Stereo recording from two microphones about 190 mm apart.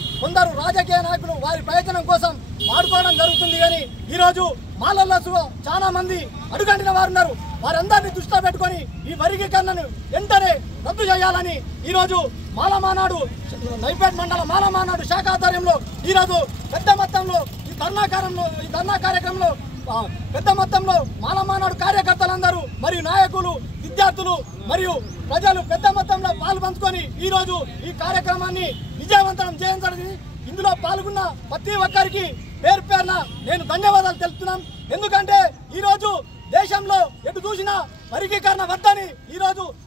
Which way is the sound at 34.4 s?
25° left (ahead or behind).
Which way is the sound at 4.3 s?
25° left (ahead or behind).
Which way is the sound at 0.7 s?
25° left (ahead or behind).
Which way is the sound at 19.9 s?
25° left (ahead or behind).